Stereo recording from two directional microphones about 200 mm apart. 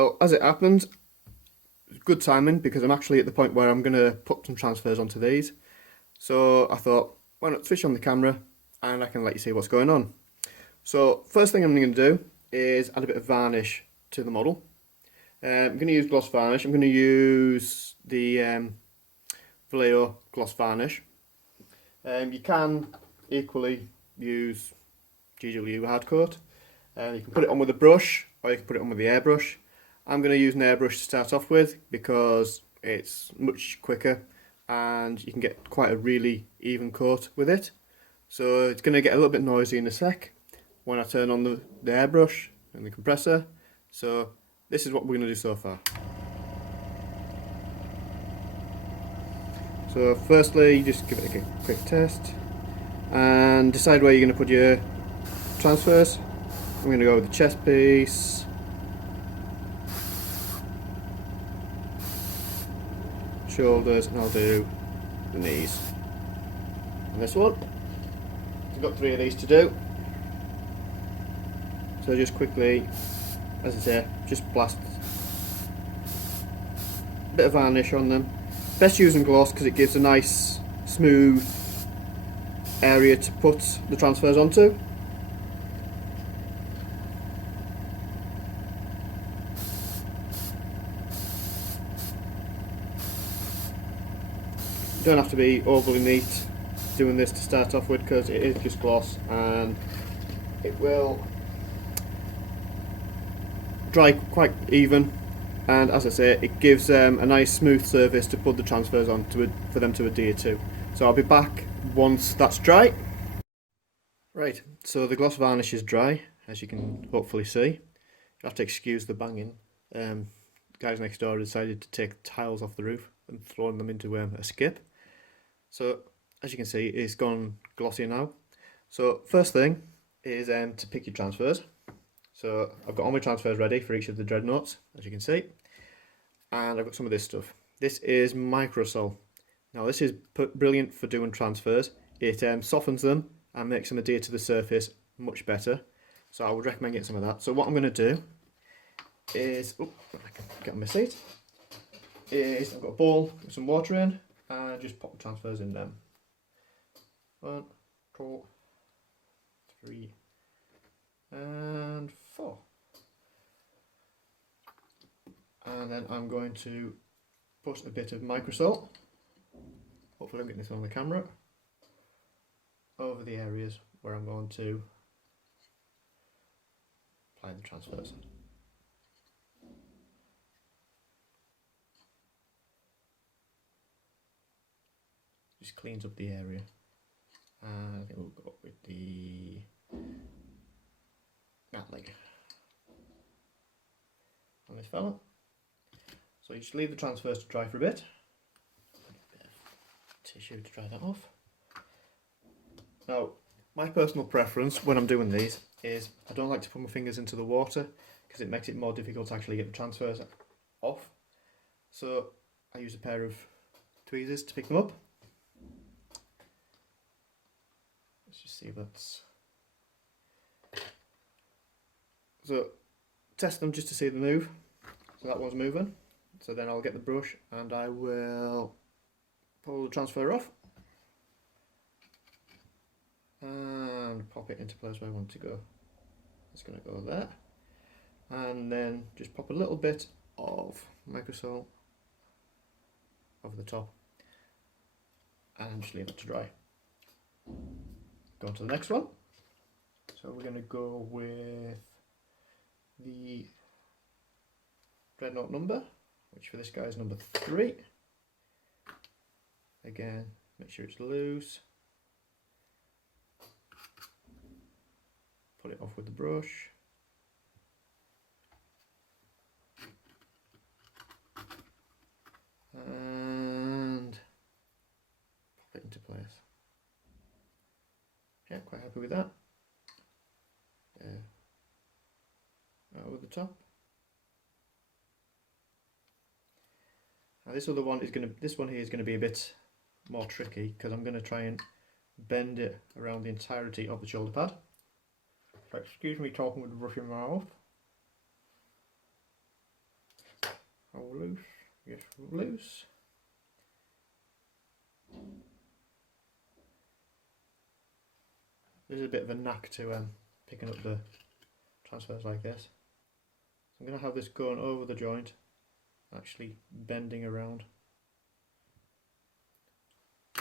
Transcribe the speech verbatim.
So as it happens, good timing, because I'm actually at the point where I'm going to put some transfers onto these. So I thought, why not switch on the camera and I can let you see what's going on. So first thing I'm going to do is add a bit of varnish to the model. Um, I'm going to use gloss varnish. I'm going to use the um, Vallejo gloss varnish. Um, you can equally use G W hard coat. Uh, you can put it on with a brush, or you can put it on with the airbrush. I'm going to use an airbrush to start off with because it's much quicker and you can get quite a really even coat with it. So it's going to get a little bit noisy in a sec when I turn on the, the airbrush and the compressor. So this is what we're going to do so far. So firstly, you just give it a quick test and decide where you're going to put your transfers. I'm going to go with the chest piece, shoulders, and I'll do the knees. And this one, I've got three of these to do. So just quickly, as I say, just blast a bit of varnish on them. Best using gloss because it gives a nice smooth area to put the transfers onto. You don't have to be overly neat doing this to start off with because it is just gloss and it will dry quite even, and as I say, it gives um, a nice smooth surface to put the transfers on to for them to adhere to. So I'll be back once that's dry. Right, so the gloss varnish is dry, as you can hopefully see. You have to excuse the banging. Um, the guys next door decided to take tiles off the roof and throw them into um, a skip. So as you can see, it's gone glossy now. So first thing is um, to pick your transfers. So I've got all my transfers ready for each of the dreadnoughts, as you can see, and I've got some of this stuff. This is Microsol. Now this is brilliant for doing transfers. It um, softens them and makes them adhere to the surface much better. So I would recommend getting some of that. So what I'm going to do is, oh, I can get on my seat, is I've got a bowl with some water in and just pop the transfers in them. One, two, three, and four. And then I'm going to put a bit of Microsol, hopefully I'm getting this on the camera, over the areas where I'm going to apply the transfers. Just cleans up the area. Uh, I think we'll go up with the that leg on this fella. So you just leave the transfers to dry for a bit. A bit of tissue to dry that off. Now, my personal preference when I'm doing these is I don't like to put my fingers into the water because it makes it more difficult to actually get the transfers off. So I use a pair of tweezers to pick them up. Let's just see if that's... So test them just to see the move. So that one's moving. So then I'll get the brush and I will pull the transfer off and pop it into place where I want it to go. It's going to go there, and then just pop a little bit of Microsol over the top and just leave it to dry. Go on to the next one. So we're going to go with the Dreadnought number, which for this guy is number three. Again, make sure it's loose. Put it off with the brush. And pop it into place. Yeah, quite happy with that. There. Over the top. Now this other one is going to, this one here is going to be a bit more tricky because I'm going to try and bend it around the entirety of the shoulder pad. So excuse me talking with the brush in my mouth. Hold loose, yes, loose. There's a bit of a knack to um, picking up the transfers like this. So I'm going to have this going over the joint, actually bending around.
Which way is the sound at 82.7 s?
50° right (ahead or behind).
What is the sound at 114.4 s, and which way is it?
Speech, 45° right (ahead or behind).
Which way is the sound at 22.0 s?
30° right (ahead or behind).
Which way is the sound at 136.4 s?
50° right (ahead or behind).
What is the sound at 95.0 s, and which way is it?
Speech, 50° right (ahead or behind).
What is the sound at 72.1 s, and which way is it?
Speech, 50° right (ahead or behind).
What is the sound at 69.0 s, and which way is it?
Speech, 40° right (ahead or behind).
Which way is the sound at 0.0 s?
50° right (ahead or behind).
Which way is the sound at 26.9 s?
30° right (ahead or behind).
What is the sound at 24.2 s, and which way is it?
Speech, 40° right (ahead or behind).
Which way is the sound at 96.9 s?
50° right (ahead or behind).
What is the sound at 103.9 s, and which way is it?
Speech, 45° right (ahead or behind).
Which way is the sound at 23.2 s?
25° right (ahead or behind).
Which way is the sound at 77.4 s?
50° right (ahead or behind).